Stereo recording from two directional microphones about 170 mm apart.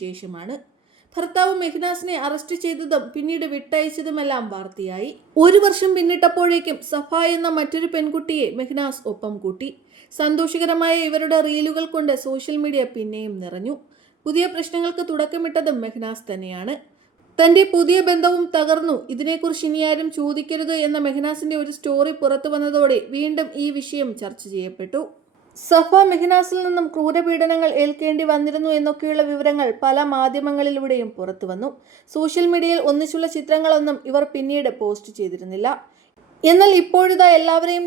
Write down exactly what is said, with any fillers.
ശേഷമാണ്. ഭർത്താവ് മെഹ്നാസിനെ അറസ്റ്റ് ചെയ്തതും പിന്നീട് വിട്ടയച്ചതുമെല്ലാം വാർത്തയായി. ഒരു വർഷം പിന്നിട്ടപ്പോഴേക്കും സഫ എന്ന മറ്റൊരു പെൺകുട്ടിയെ മെഹ്നാസ് ഒപ്പം കൂട്ടി. സന്തോഷകരമായ ഇവരുടെ റീലുകൾ കൊണ്ട് സോഷ്യൽ മീഡിയ പിന്നെയും നിറഞ്ഞു. പുതിയ പ്രശ്നങ്ങൾക്ക് തുടക്കമിട്ടതും മെഹ്നാസ് തന്നെയാണ്. തന്റെ പുതിയ ബന്ധവും തകർന്നു, ഇതിനെക്കുറിച്ച് ഇനിയാരും ചോദിക്കരുത് എന്ന മെഹ്നാസിന്റെ ഒരു സ്റ്റോറി പുറത്തു വന്നതോടെ വീണ്ടും ഈ വിഷയം ചർച്ച ചെയ്യപ്പെട്ടു. സഫ മെഹ്നാസിൽ നിന്നും ക്രൂരപീഡനങ്ങൾ ഏൽക്കേണ്ടി വന്നിരുന്നു എന്നൊക്കെയുള്ള വിവരങ്ങൾ പല മാധ്യമങ്ങളിലൂടെയും പുറത്തു വന്നു. സോഷ്യൽ മീഡിയയിൽ ഒന്നിച്ചുള്ള ചിത്രങ്ങളൊന്നും ഇവർ പിന്നീട് പോസ്റ്റ് ചെയ്തിരുന്നില്ല. എന്നാൽ ഇപ്പോഴിതാ എല്ലാവരെയും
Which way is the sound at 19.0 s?
30° right (ahead or behind).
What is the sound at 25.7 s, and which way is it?
A woman's voice, 15° right (ahead or behind).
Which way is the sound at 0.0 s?
30° right (ahead or behind).